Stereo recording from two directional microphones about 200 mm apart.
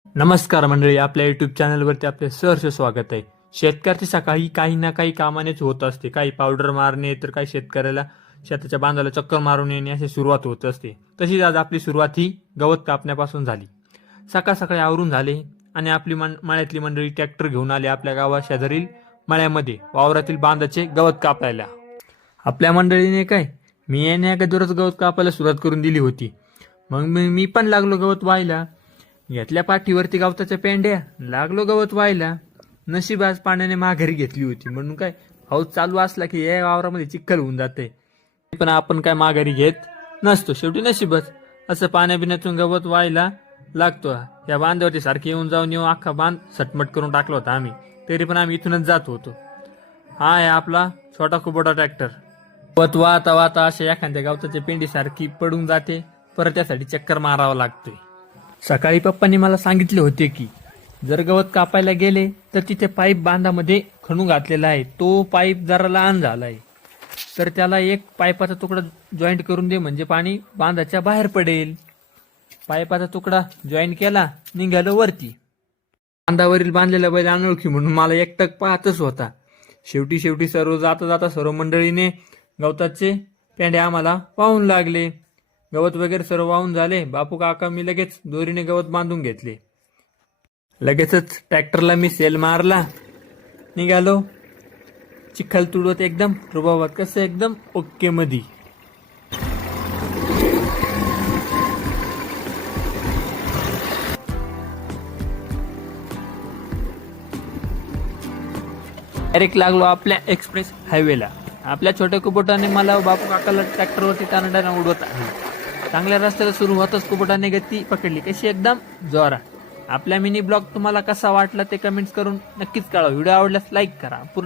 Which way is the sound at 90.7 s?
25° left (ahead or behind).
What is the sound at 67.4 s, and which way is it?
Speech, 35° left (ahead or behind).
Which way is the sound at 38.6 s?
30° left (ahead or behind).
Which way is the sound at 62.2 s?
30° left (ahead or behind).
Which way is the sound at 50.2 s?
30° left (ahead or behind).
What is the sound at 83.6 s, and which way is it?
A man's voice, 25° left (ahead or behind).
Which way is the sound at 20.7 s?
25° left (ahead or behind).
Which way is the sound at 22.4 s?
20° left (ahead or behind).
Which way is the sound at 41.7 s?
30° left (ahead or behind).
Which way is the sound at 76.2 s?
25° left (ahead or behind).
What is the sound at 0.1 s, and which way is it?
Speech, 20° left (ahead or behind).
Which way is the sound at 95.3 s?
25° left (ahead or behind).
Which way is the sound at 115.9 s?
30° left (ahead or behind).